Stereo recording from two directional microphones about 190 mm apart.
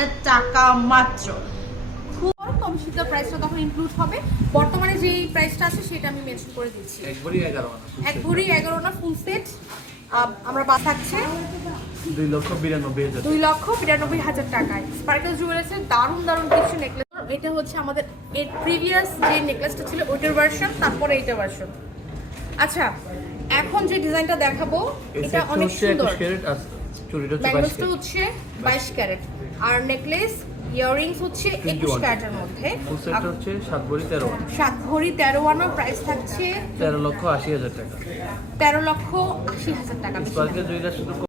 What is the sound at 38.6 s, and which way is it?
A woman's voice, 15° right (ahead or behind).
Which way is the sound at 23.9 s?
15° right (ahead or behind).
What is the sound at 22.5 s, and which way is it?
A woman's voice, 15° right (ahead or behind).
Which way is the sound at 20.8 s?
10° right (ahead or behind).